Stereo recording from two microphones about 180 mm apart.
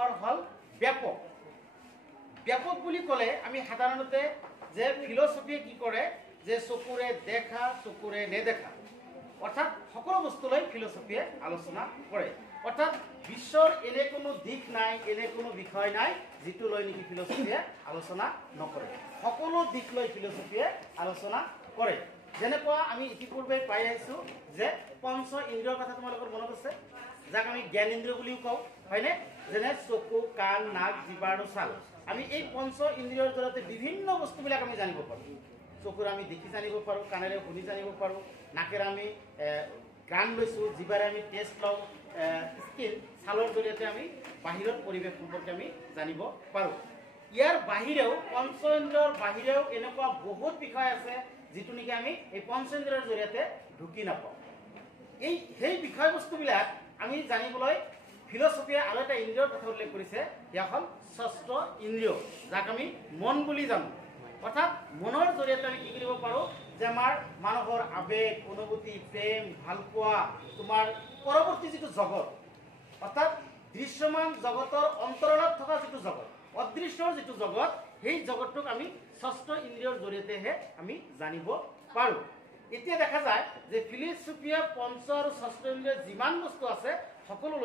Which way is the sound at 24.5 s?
10° left (ahead or behind).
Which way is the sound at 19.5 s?
20° left (ahead or behind).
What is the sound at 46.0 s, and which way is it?
A woman's voice, 5° left (ahead or behind).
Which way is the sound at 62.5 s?
Centre (ahead or behind).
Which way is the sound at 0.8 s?
Centre (ahead or behind).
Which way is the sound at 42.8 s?
10° left (ahead or behind).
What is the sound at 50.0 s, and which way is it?
A woman's voice, 15° left (ahead or behind).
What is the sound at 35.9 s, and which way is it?
Speech, 15° left (ahead or behind).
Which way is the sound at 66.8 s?
15° left (ahead or behind).